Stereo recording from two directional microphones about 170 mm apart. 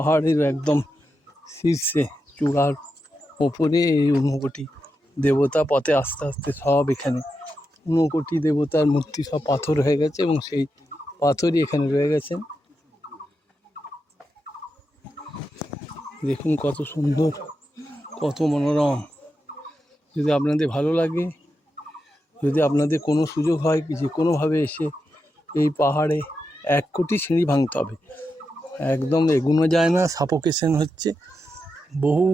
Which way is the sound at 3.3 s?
25° left (ahead or behind).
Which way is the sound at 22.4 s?
10° left (ahead or behind).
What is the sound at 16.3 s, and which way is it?
Speech, 10° left (ahead or behind).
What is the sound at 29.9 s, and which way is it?
Speech, 20° right (ahead or behind).